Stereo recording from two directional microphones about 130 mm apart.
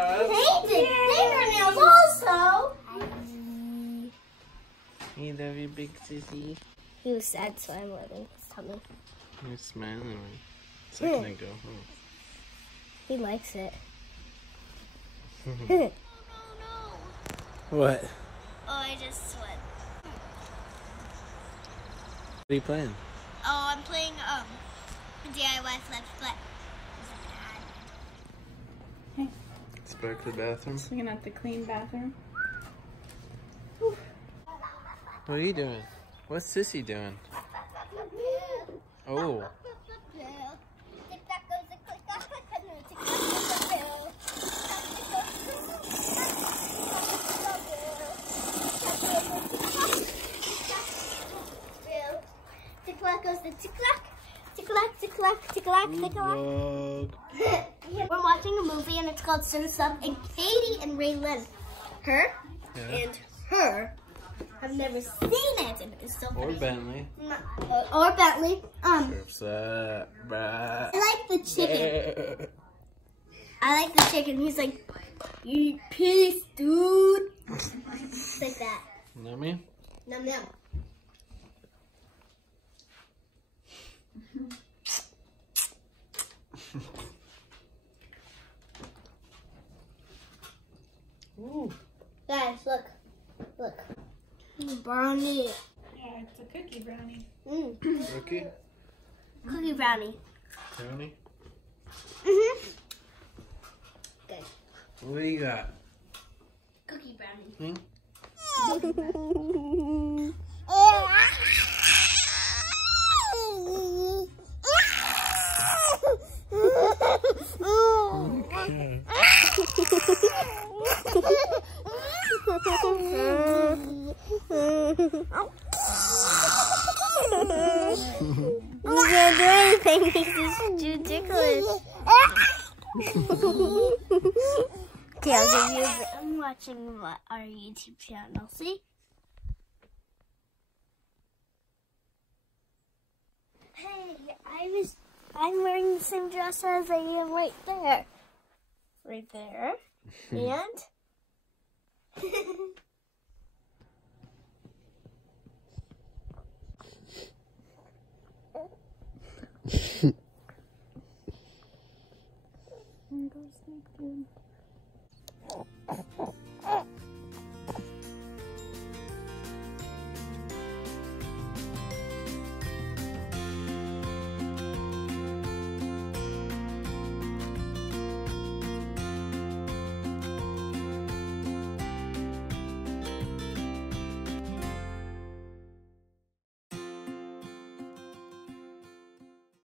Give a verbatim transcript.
Painted fingernails also. You love your big sissy. He was sad, so I'm letting his tummy. You're smiling at me. A second ago, huh? He likes it. Oh, no, no. What? Oh, I just sweat. What are you playing? Oh, I'm playing um D I Y Let's Play. Hey. Let's back to the bathroom. Just looking at the clean bathroom. Whew. What are you doing? What's Sissy doing? Oh. Tick-clack goes the tick-clack, tick-clack, tick-clack, tick-clack, tick-clack. We're watching a movie and it's called Cinesub, and Katie and Raylyn, her yeah. and her, have never seen it, and it's so funny. Or Bentley. Uh, or Bentley. Um. I like the chicken. I like the chicken. He's like, you piece, dude. It's like that. Nummy? Num num. Ooh. Guys, look. Look. Brownie. Yeah, it's a cookie brownie. Mm. Cookie? Cookie brownie. Brownie? Mm-hmm. Good. What do you got? Cookie brownie. Hmm? You can't do anything because it's ridiculous. Okay, I'll give you a bit. I'm watching our YouTube channel. See? Hey, I was. I'm wearing the same dress as I am right there. Right there. And.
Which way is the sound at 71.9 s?
20° left (ahead or behind).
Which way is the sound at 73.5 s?
5° left (ahead or behind).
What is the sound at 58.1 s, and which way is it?
A woman's voice, 10° left (ahead or behind).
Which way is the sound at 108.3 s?
30° right (ahead or behind).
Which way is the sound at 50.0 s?
55° left (ahead or behind).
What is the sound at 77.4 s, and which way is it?
Speech, 20° left (ahead or behind).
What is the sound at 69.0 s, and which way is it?
Mantra, 20° left (ahead or behind).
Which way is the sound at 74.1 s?
Centre (ahead or behind).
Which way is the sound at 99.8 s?
15° left (ahead or behind).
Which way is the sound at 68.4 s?
30° right (ahead or behind).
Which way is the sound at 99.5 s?
Centre (ahead or behind).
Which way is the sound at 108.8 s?
10° right (ahead or behind).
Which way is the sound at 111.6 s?
15° right (ahead or behind).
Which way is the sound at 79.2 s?
10° right (ahead or behind).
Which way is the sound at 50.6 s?
25° left (ahead or behind).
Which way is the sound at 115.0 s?
15° right (ahead or behind).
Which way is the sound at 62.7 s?
15° left (ahead or behind).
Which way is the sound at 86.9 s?
15° left (ahead or behind).